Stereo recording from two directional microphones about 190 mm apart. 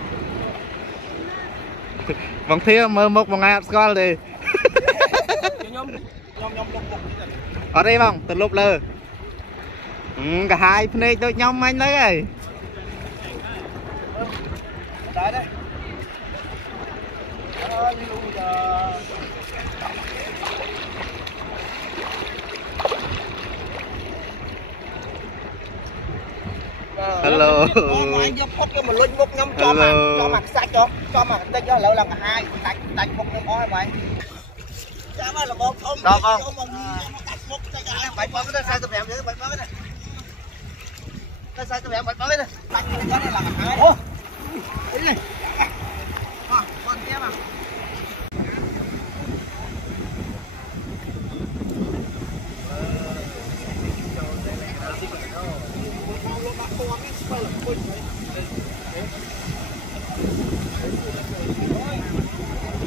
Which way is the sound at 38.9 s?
15° left (ahead or behind).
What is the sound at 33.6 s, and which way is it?
Speech, 55° right (ahead or behind).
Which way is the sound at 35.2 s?
30° right (ahead or behind).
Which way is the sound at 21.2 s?
60° right (ahead or behind).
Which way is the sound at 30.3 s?
60° right (ahead or behind).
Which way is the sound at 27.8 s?
60° right (ahead or behind).